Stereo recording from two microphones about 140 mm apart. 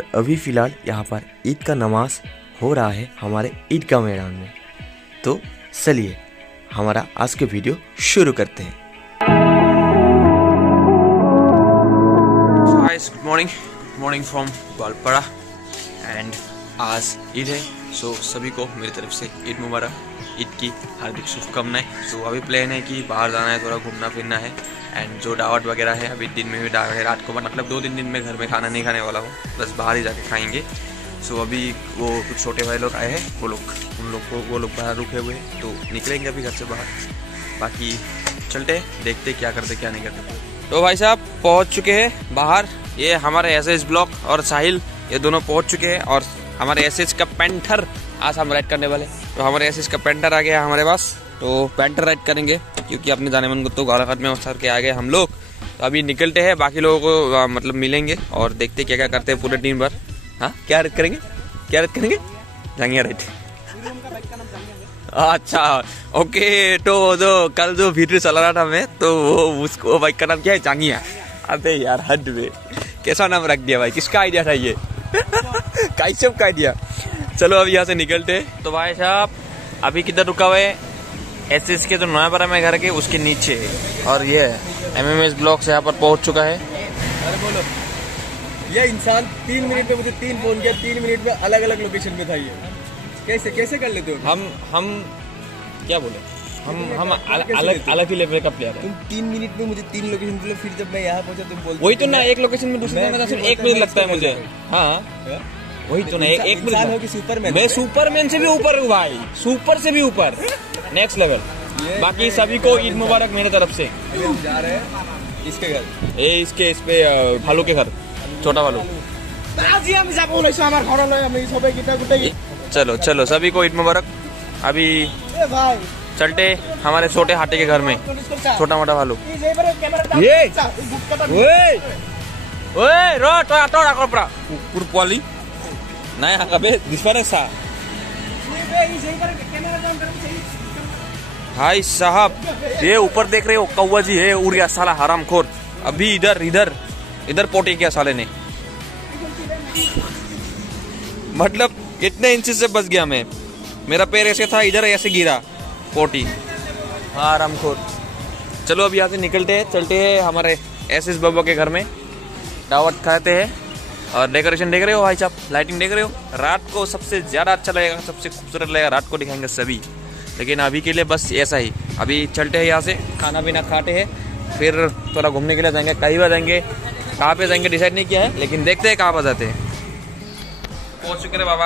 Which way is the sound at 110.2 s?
75° right (ahead or behind).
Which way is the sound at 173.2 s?
35° left (ahead or behind).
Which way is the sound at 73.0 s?
Centre (ahead or behind).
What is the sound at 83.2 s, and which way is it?
Speech, 20° right (ahead or behind).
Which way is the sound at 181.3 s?
10° right (ahead or behind).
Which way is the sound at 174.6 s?
Centre (ahead or behind).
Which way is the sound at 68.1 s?
Centre (ahead or behind).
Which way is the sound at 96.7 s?
55° right (ahead or behind).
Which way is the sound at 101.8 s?
65° right (ahead or behind).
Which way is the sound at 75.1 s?
15° right (ahead or behind).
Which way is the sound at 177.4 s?
Centre (ahead or behind).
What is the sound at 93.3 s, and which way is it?
Speech, 90° right.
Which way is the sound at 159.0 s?
25° left (ahead or behind).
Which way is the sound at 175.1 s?
20° right (ahead or behind).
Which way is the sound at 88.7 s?
70° right (ahead or behind).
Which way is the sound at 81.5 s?
15° right (ahead or behind).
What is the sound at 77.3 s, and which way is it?
A man's voice, 5° right (ahead or behind).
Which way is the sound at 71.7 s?
40° right (ahead or behind).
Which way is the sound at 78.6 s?
10° right (ahead or behind).